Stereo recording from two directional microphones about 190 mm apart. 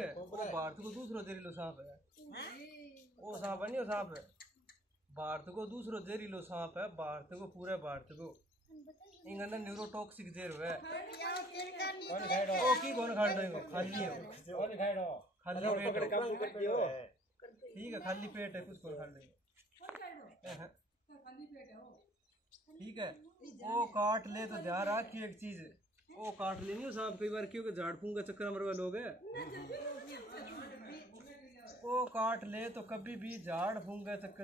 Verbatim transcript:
वो भारत को दूसरो जहरीलो सांप है। वो सांप है नहीं, वो सांप है भारत को दूसरो जहरीलो सांप है। भारत को पूरे भारत को इंग अंदर न्यूरोटॉक्सिक जहर है। ओ की कौन खा रहे हो? खाली है कौन खा रहे हो? खाली पेट काम कर दियो ठीक है, खाली पेट है, कुछ कौन खा रहे हो? खाली पेट है वो ठीक है। वो काट ले तो ध्यान रहा कि एक चीज वो काट लेनी हो सांप कई बार, क्योंकि झाड़ फूंक का चक्कर मरवा लोग है। वो काट ले तो कभी भी झाड़ फूंक का चक्कर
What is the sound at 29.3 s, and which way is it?
Chuckle, 55° left (ahead or behind).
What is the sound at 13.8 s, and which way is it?
A man's voice, 50° left (ahead or behind).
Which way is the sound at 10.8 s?
60° left (ahead or behind).